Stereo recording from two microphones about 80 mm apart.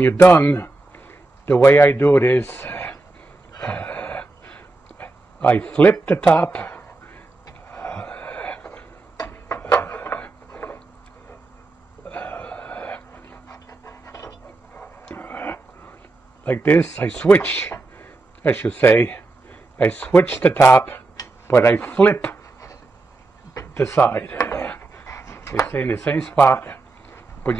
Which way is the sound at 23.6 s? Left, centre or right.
Left.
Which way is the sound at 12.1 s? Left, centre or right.
Left.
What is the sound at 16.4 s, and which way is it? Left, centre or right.
Speech, left.